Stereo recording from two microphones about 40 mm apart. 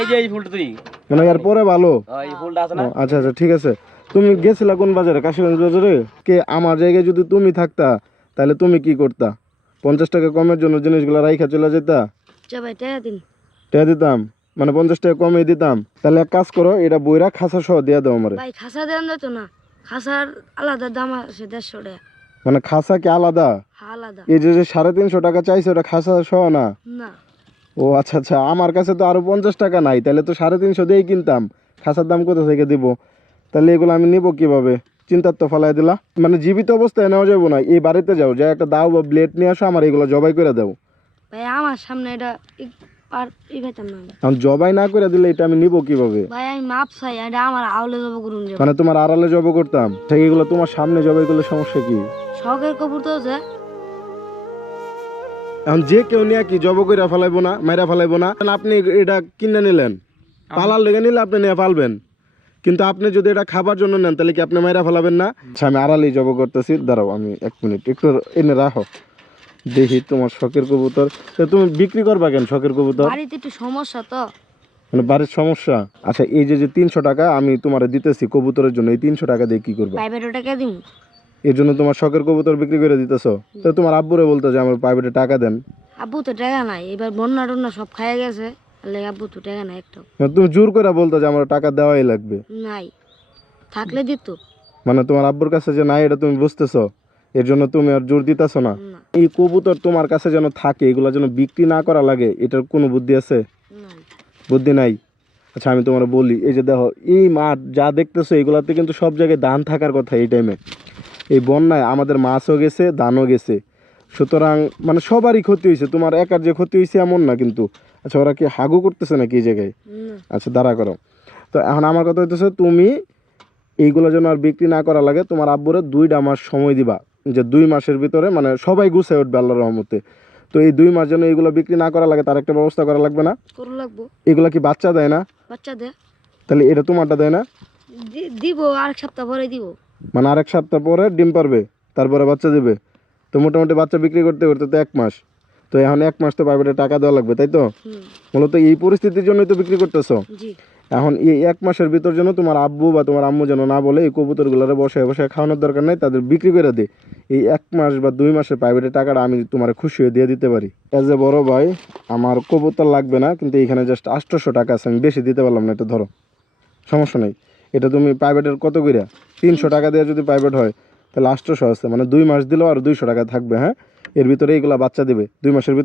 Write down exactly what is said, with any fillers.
এই যে এই ফুলটা তুই মানে এর পরে ভালো হ্যাঁ এই ফুলটা আছে না আচ্ছা আচ্ছা ঠিক আছে তুমি গেছিলা কোন বাজারে কাশীগঞ্জ বাজারে কে আমার জায়গায় যদি তুমি থাকতা তাহলে তুমি কি করতা পঞ্চাশ টাকা কমের জন্য জিনিসগুলো রাইখা চলে যেতা চা ভাই টাকা দিন টাকা দিতাম মানে পঞ্চাশ টাকা কমে দিতাম তাহলে এক কাজ করো এটা বইরা খাসা সহ দিয়া দাও আমারে ভাই খাসা দেন তো না খাসার আলাদা দাম আছে দেড়শো টাকা মানে খাসা কি আলাদা আলাদা এই যে সাড়ে তিনশো টাকা চাইছো ওটা খাসা সহ না না ও আচ্ছা আচ্ছা আমার কাছে তো আরো পঞ্চাশ টাকা নাই তাহলে তো সাড়ে তিনশো দিয়েই কিনতাম খাসার দাম কোথা থেকে দিব তাহলে এগুলো আমি নিব কিভাবে চিন্তার তো ফেলাই দিলা মানে জীবিত অবস্থায় নেওয়া যাবো না এই বাড়িতে যাও যা একটা দাও বা ব্লেড নিয়ে আসো আমার এগুলো জবাই করে দাও ভাই আমার সামনে এটা আর এই বেতন না আমি জবাই না করে দিলে এটা আমি নিব কিভাবে ভাই আমি মাপ চাই এটা আমার আউলে জব করুন মানে তোমার আড়ালে জব করতাম ঠিক এগুলো তোমার সামনে জবাই করলে সমস্যা কি শখের কবুতর যে এখন যে কেউ নিয়ে কি জব কইরা ফেলাইবো না মাইরা ফেলাইবো না আপনি এটা কিনে নিলেন পালার লেগে নিলে আপনি নিয়ে পালবেন কিন্তু আপনি যদি এটা খাবার জন্য নেন তাহলে কি আপনি মাইরা ফেলাবেন না আচ্ছা আমি আড়ালেই জব করতেছি দাঁড়াও আমি এক মিনিট একটু এনে রাখো দেখি তোমার শখের কবুতর তুমি বিক্রি করবা কেন শখের কবুতর বাড়িতে একটু সমস্যা তো মানে বাড়ির সমস্যা আচ্ছা এই যে যে তিনশো টাকা আমি তোমারে দিতেছি কবুতরের জন্য এই তিনশো টাকা দিয়ে কি করবা প্রাইভেট টাকা দিমু এর জন্য তোমার শখের কবুতর বিক্রি করে দিতেছো তো তোমার আব্বুরে বলতো যে আমার প্রাইভেটে টাকা দেন আব্বু তো টাকা নাই এবার বন্যা টন্যা সব খাইয়া গেছে তাহলে আব্বু তো টাকা নাই একটাও তুমি জোর করে বলতো যে আমার টাকা দেওয়াই লাগবে নাই থাকলে দিত মানে তোমার আব্বুর কাছে যে নাই এটা তুমি বুঝতেছো এর জন্য তুমি আর জোর দিতেছো না এই কবুতর তোমার কাছে যেন থাকে এগুলো যেন বিক্রি না করা লাগে এটার কোনো বুদ্ধি আছে বুদ্ধি নাই আচ্ছা আমি তোমার বলি এই যে দেখো এই মাঠ যা দেখতেছো এগুলাতে কিন্তু সব জায়গায় ধান থাকার কথা এই টাইমে এই বন্যায় আমাদের মাছও গেছে ধানও গেছে সুতরাং মানে সবারই ক্ষতি হয়েছে তোমার একার যে ক্ষতি হয়েছে এমন না কিন্তু আচ্ছা ওরা কি হাগু করতেছে নাকি এই জায়গায় আচ্ছা দাঁড়া করো তো এখন আমার কথা হইতেছে তুমি এইগুলো যেন আর বিক্রি না করা লাগে তোমার আব্বুরে দুইটা মাস সময় দিবা যে দুই মাসের ভিতরে মানে সবাই গুছায় উঠবে আল্লাহর রহমতে তো এই দুই মাস যেন এইগুলো বিক্রি না করা লাগে তার একটা ব্যবস্থা করা লাগবে না এগুলো কি বাচ্চা দেয় না বাচ্চা দেয় তাহলে এটা তোমারটা দেয় না দিব আরেক সপ্তাহ পরে দিব মানে আরেক সপ্তাহ পরে ডিম পারবে তারপরে বাচ্চা দেবে তো মোটামুটি বাচ্চা বিক্রি করতে করতে তো এক মাস তো এখন এক মাস তো প্রাইভেটে টাকা দেওয়া লাগবে তাই তো মূলত এই পরিস্থিতির জন্যই তো বিক্রি করতেছো এখন এই এক মাসের ভিতর যেন তোমার আব্বু বা তোমার আম্মু যেন না বলে এই কবুতরগুলোরে বসায় বসায় খাওয়ানোর দরকার নেই তাদের বিক্রি করে দে এই এক মাস বা দুই মাসের প্রাইভেটের টাকাটা আমি তোমার খুশি হয়ে দিয়ে দিতে পারি এজ এ বড় ভাই আমার কবুতর লাগবে না কিন্তু এইখানে জাস্ট আটশোশো টাকা আছে আমি বেশি দিতে পারলাম না এটা ধরো সমস্যা নেই এটা তুমি প্রাইভেটের কত কইরা তিনশো টাকা দিয়ে যদি প্রাইভেট হয় তাহলে আটশোশো আছে মানে দুই মাস দিলেও আর দুইশো টাকা থাকবে হ্যাঁ এর ভিতরে এইগুলা বাচ্চা দেবে দুই মাসের ভিতরে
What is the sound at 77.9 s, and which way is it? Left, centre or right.
Speech, left.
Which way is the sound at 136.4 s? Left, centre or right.
Centre.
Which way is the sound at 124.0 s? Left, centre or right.
Left.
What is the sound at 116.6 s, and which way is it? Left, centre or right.
A man's voice, left.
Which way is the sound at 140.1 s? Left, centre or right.
Left.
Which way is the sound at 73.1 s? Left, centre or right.
Centre.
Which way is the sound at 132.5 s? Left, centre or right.
Left.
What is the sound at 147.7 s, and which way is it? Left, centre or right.
Speech, right.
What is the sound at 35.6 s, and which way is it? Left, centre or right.
Speech, centre.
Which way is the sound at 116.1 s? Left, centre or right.
Centre.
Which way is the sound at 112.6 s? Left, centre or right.
Left.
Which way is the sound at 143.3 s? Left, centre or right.
Left.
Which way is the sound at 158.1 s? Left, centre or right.
Left.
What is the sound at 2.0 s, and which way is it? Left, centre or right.
Speech, right.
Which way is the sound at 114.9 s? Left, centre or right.
Left.